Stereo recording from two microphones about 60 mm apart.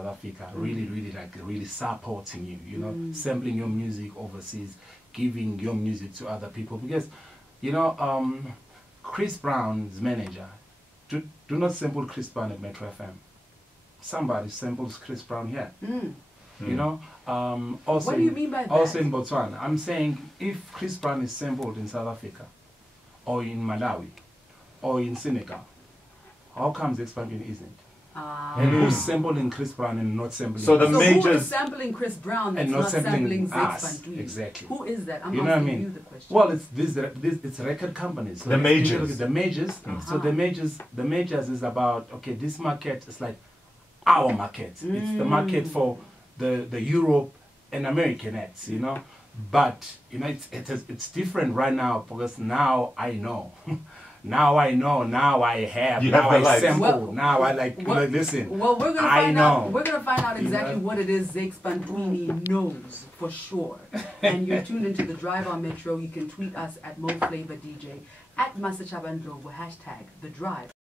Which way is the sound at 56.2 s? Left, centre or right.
Centre.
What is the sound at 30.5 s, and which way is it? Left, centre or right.
Speech, left.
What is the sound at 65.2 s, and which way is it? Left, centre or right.
Speech, left.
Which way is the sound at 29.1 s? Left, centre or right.
Centre.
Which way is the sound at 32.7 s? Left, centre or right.
Centre.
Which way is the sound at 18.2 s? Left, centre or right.
Centre.